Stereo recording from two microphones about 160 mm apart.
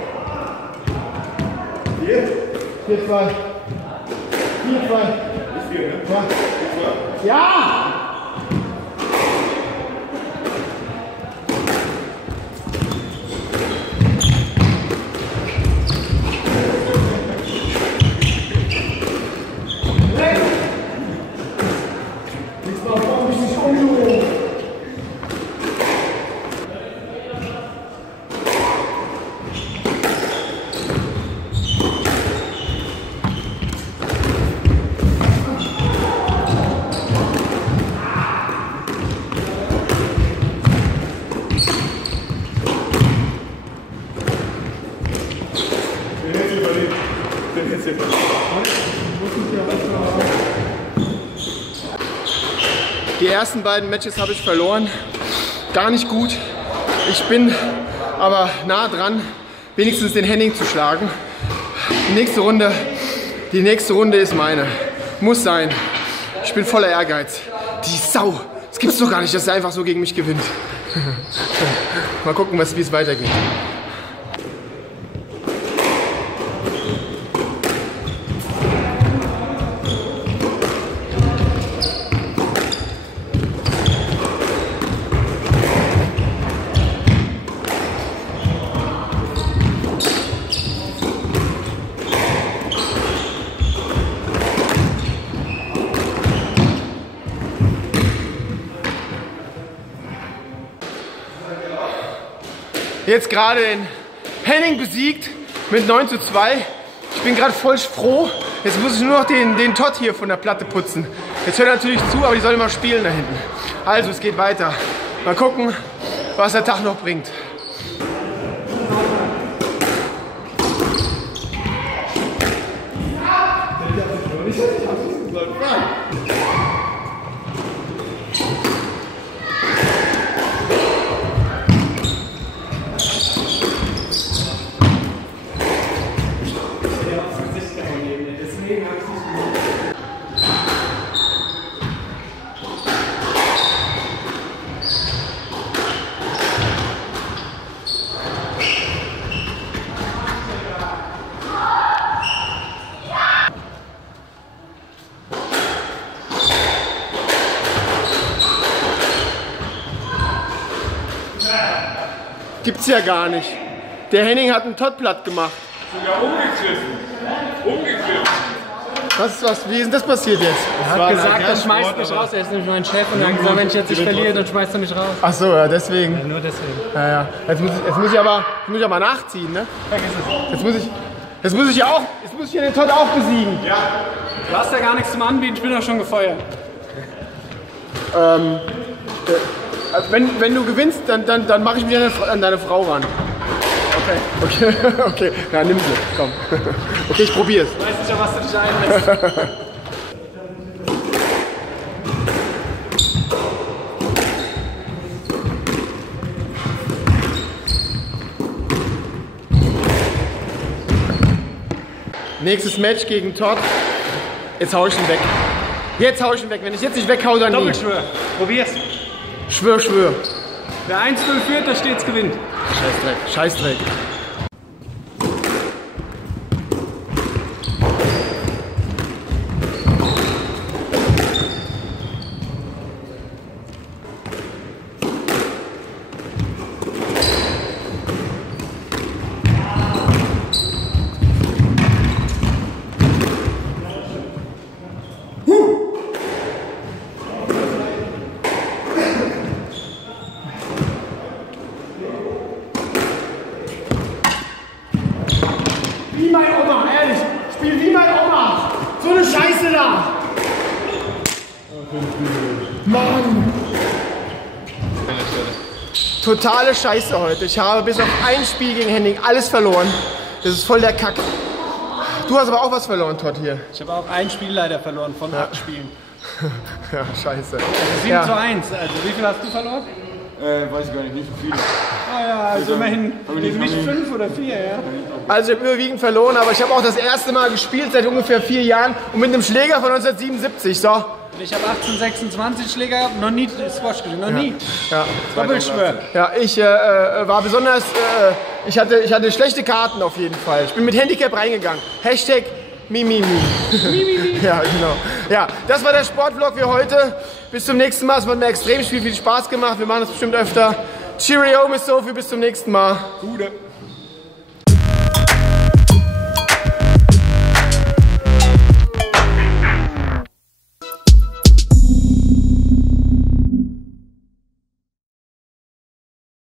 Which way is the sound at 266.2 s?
15° left (ahead or behind).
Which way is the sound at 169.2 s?
20° right (ahead or behind).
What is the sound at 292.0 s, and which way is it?
A man's voice, centre (ahead or behind).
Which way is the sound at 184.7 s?
10° left (ahead or behind).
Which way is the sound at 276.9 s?
15° left (ahead or behind).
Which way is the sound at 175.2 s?
20° right (ahead or behind).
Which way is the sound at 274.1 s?
Centre (ahead or behind).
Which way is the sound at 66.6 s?
Centre (ahead or behind).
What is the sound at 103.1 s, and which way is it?
A man's voice, 5° left (ahead or behind).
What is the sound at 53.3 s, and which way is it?
Speech, centre (ahead or behind).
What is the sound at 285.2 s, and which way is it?
A man's voice, 15° left (ahead or behind).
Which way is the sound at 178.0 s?
5° right (ahead or behind).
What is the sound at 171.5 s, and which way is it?
Speech, 20° left (ahead or behind).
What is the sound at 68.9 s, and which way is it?
Speech, centre (ahead or behind).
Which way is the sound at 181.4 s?
15° right (ahead or behind).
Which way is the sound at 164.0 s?
10° right (ahead or behind).